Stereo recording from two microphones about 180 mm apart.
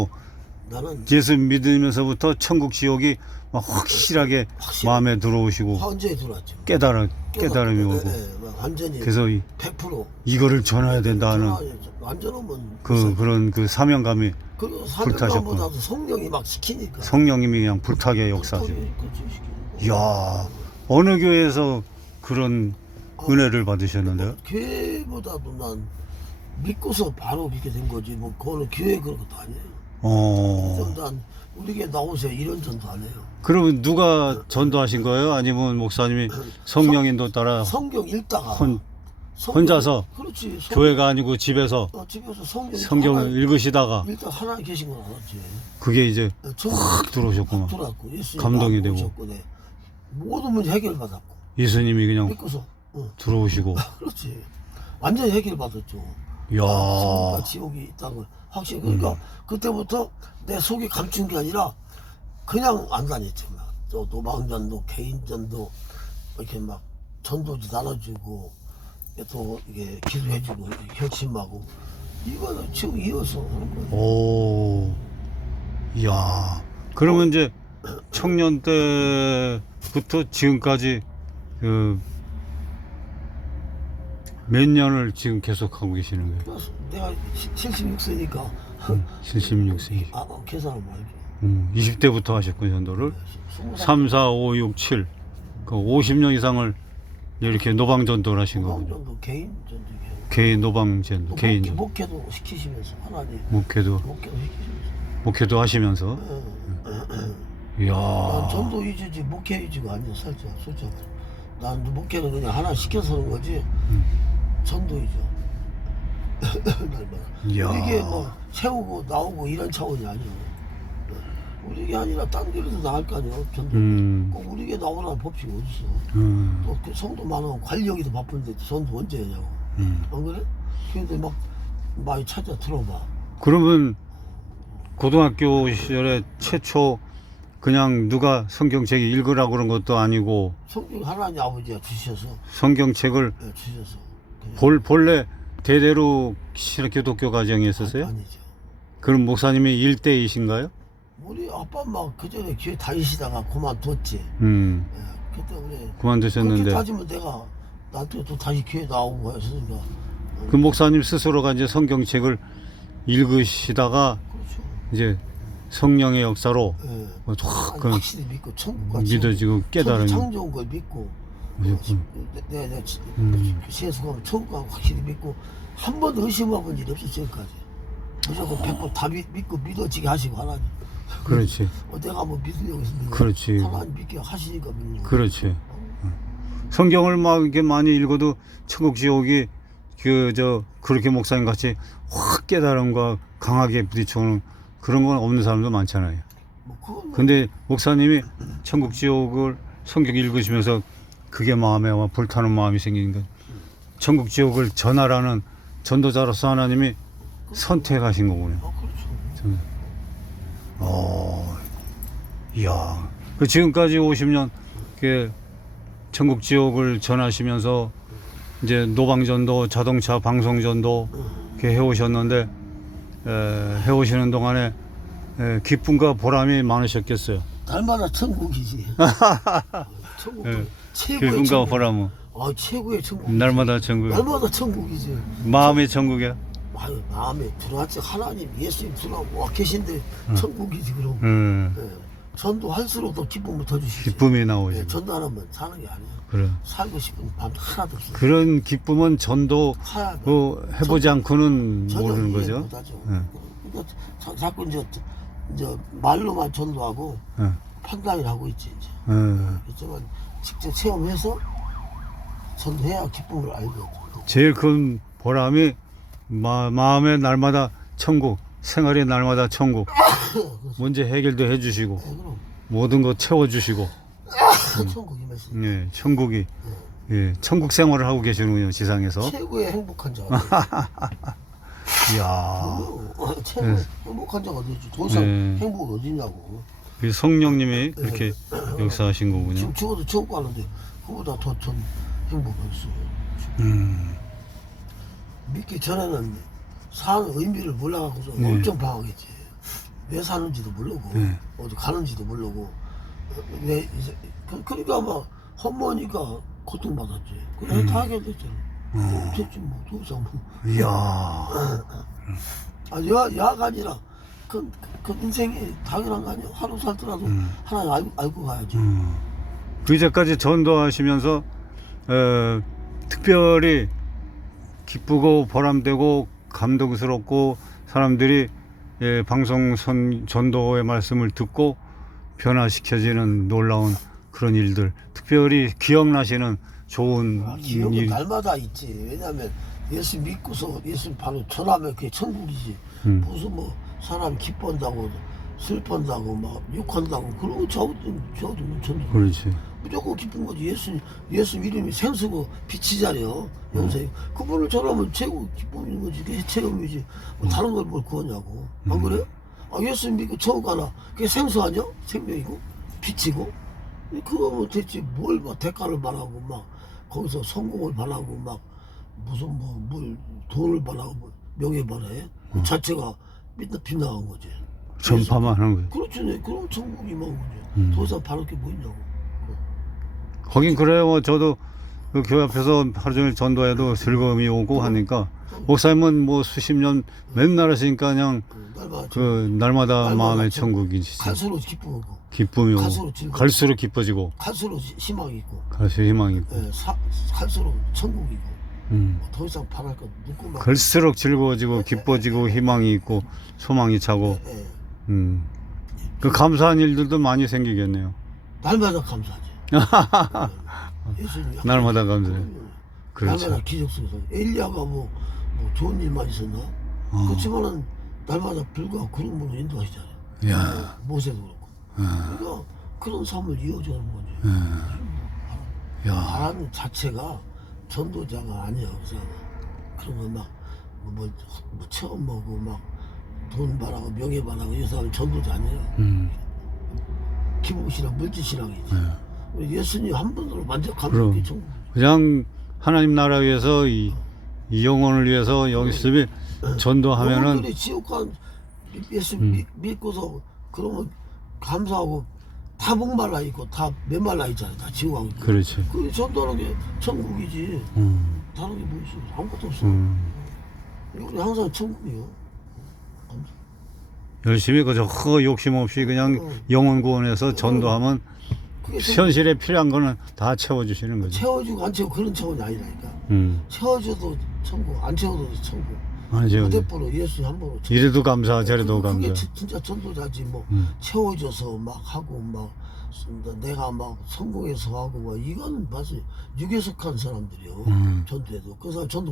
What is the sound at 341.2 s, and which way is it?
Speech, 10° right (ahead or behind).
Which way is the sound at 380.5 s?
20° right (ahead or behind).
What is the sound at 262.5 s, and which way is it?
Speech, 20° right (ahead or behind).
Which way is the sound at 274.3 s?
15° right (ahead or behind).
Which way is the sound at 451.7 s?
15° right (ahead or behind).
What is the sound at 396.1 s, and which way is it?
Speech, 25° right (ahead or behind).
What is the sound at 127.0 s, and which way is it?
Speech, 15° right (ahead or behind).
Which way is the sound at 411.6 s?
25° right (ahead or behind).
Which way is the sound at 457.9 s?
25° right (ahead or behind).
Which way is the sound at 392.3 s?
25° right (ahead or behind).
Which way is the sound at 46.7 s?
25° right (ahead or behind).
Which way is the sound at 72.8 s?
15° right (ahead or behind).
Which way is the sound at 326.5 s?
20° right (ahead or behind).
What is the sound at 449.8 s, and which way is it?
Speech, 15° right (ahead or behind).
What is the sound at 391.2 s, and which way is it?
Speech, 15° right (ahead or behind).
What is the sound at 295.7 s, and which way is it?
Speech, 15° right (ahead or behind).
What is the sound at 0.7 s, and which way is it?
Speech, 15° right (ahead or behind).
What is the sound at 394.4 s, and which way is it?
Speech, 10° right (ahead or behind).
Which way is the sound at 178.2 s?
20° right (ahead or behind).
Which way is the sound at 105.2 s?
25° right (ahead or behind).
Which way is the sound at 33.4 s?
20° right (ahead or behind).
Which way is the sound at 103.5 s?
25° right (ahead or behind).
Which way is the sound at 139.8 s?
20° right (ahead or behind).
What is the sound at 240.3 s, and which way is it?
Speech, 15° right (ahead or behind).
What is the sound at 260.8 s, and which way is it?
A man's voice, 15° right (ahead or behind).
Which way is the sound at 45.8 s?
25° right (ahead or behind).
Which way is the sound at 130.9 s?
35° right (ahead or behind).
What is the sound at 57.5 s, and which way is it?
Speech, 15° right (ahead or behind).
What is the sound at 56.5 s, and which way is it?
Mantra, 25° right (ahead or behind).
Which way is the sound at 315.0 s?
15° right (ahead or behind).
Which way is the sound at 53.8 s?
15° right (ahead or behind).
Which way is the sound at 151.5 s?
15° right (ahead or behind).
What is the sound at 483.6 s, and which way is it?
Speech, 15° right (ahead or behind).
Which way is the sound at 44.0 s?
15° right (ahead or behind).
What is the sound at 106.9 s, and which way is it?
Beatboxing, 15° right (ahead or behind).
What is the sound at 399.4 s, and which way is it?
A man's voice, 15° right (ahead or behind).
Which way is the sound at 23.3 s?
15° right (ahead or behind).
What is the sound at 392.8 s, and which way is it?
Speech, 10° right (ahead or behind).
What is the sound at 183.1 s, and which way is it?
Speech, 25° right (ahead or behind).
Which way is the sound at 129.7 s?
25° right (ahead or behind).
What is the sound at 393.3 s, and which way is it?
Speech, 25° right (ahead or behind).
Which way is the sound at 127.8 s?
35° right (ahead or behind).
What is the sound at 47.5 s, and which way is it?
Speech, 15° right (ahead or behind).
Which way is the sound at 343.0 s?
20° right (ahead or behind).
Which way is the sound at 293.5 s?
20° right (ahead or behind).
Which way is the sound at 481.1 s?
20° right (ahead or behind).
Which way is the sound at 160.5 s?
25° right (ahead or behind).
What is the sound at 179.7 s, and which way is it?
Speech, 15° right (ahead or behind).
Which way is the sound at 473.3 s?
25° right (ahead or behind).